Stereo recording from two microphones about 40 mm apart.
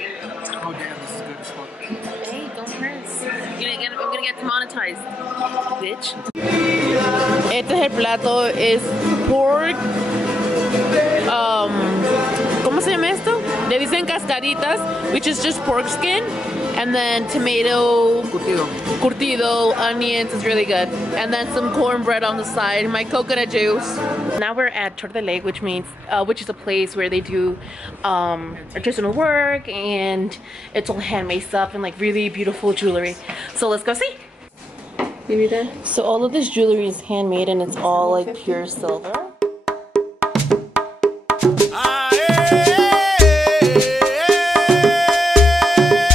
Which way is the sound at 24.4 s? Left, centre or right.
Centre.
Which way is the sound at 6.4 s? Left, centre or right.
Right.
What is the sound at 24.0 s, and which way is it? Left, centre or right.
A woman's voice, right.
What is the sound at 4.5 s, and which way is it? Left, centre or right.
Speech, centre.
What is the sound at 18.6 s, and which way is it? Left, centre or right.
Speech, centre.